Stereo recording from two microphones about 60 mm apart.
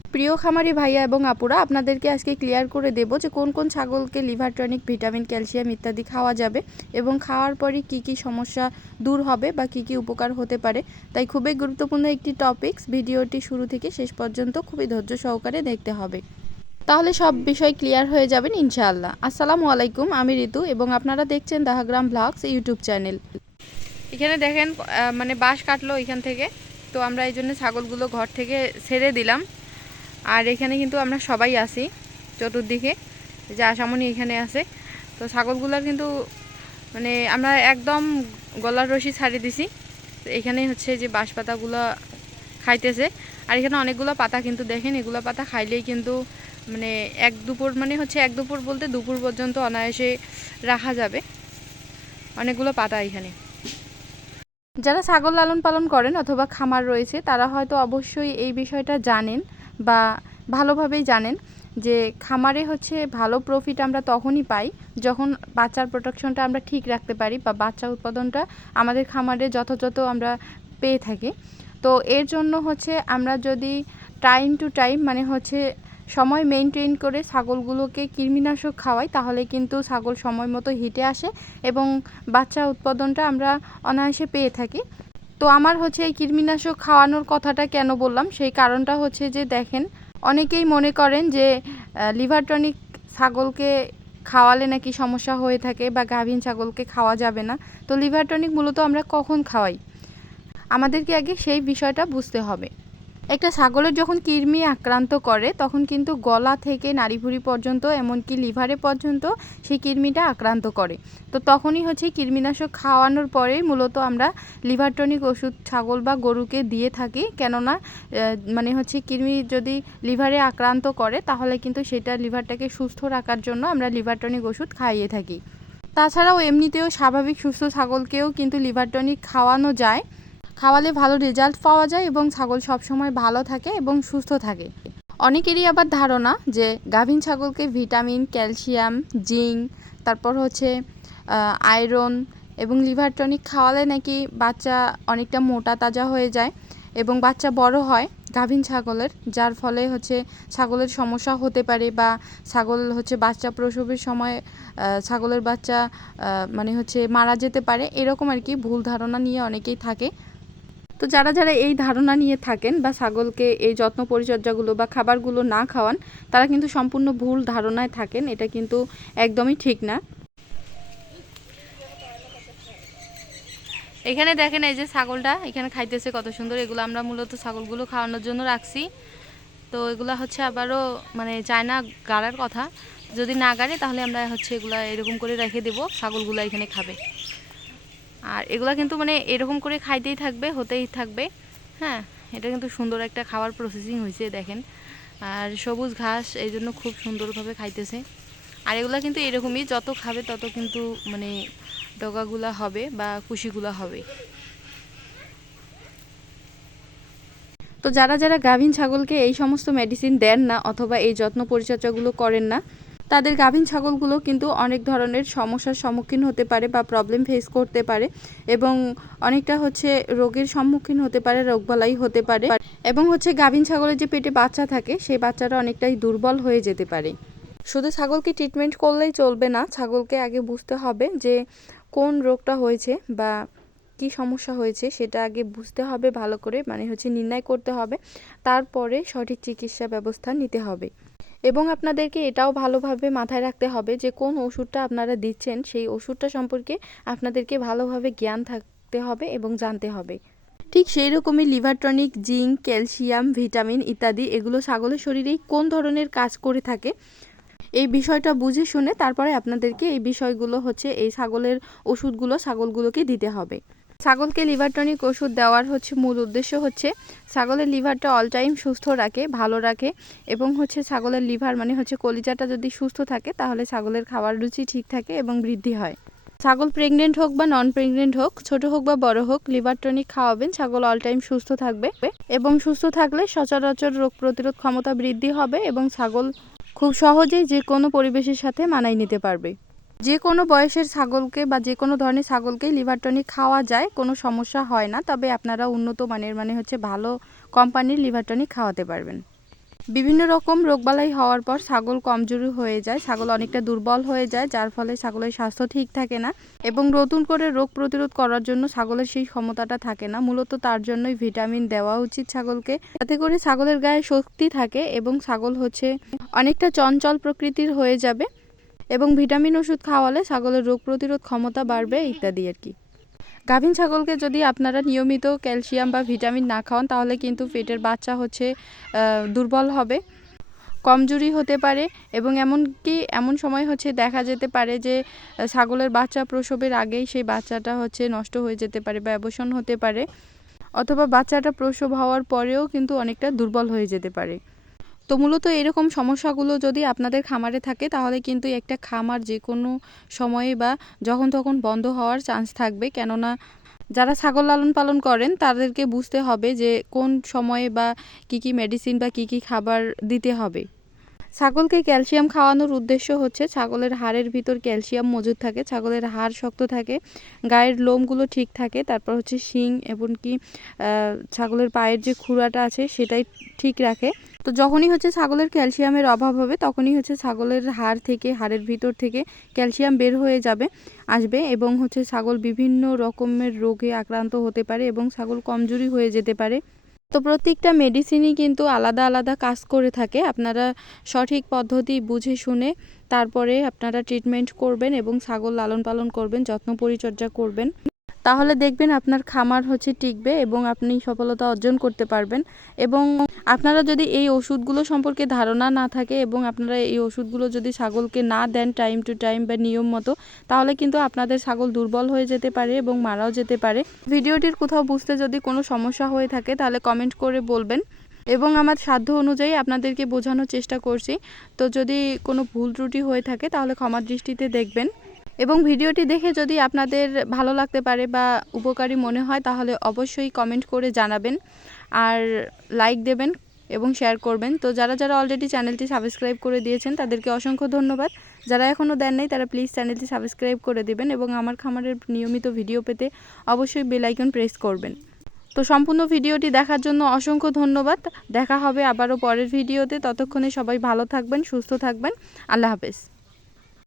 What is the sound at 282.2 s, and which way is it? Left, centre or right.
Speech, left.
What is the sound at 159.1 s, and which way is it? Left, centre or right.
Speech, left.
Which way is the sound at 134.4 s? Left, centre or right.
Left.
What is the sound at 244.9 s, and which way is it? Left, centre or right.
A woman's voice, left.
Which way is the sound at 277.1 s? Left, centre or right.
Centre.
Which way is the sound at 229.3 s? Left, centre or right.
Left.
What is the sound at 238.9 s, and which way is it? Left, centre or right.
Speech, left.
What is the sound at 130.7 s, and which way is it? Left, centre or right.
Speech, left.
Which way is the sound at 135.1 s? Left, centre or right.
Left.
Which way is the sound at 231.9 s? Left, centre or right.
Left.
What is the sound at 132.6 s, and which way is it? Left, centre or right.
Speech, left.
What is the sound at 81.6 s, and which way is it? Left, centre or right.
Speech, left.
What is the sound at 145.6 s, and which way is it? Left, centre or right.
A woman's voice, left.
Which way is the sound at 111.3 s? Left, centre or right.
Left.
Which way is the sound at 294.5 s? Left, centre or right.
Left.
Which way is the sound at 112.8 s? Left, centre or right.
Left.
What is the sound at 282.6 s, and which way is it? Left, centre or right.
Speech, left.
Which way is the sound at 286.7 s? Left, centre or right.
Left.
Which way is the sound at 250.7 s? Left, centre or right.
Left.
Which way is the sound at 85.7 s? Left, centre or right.
Left.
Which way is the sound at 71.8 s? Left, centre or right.
Left.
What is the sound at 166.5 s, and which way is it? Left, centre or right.
Speech, centre.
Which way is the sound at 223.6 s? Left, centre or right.
Left.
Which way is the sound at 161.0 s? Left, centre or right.
Left.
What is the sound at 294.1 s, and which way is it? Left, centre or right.
Speech, left.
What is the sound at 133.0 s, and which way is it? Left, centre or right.
Speech, left.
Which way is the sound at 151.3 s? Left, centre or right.
Left.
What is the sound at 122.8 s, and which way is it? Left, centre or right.
Speech, left.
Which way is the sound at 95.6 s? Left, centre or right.
Left.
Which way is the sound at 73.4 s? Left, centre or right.
Left.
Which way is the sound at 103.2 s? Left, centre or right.
Left.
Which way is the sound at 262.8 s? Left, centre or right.
Left.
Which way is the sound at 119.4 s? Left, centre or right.
Left.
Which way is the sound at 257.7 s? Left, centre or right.
Left.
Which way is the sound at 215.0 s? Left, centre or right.
Left.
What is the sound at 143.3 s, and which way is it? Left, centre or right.
A woman's voice, left.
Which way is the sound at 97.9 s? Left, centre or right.
Left.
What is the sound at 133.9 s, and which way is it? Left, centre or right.
Speech, left.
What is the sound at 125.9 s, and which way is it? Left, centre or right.
Speech, left.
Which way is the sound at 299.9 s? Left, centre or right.
Left.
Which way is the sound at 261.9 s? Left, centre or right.
Centre.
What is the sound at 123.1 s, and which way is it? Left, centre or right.
Speech, left.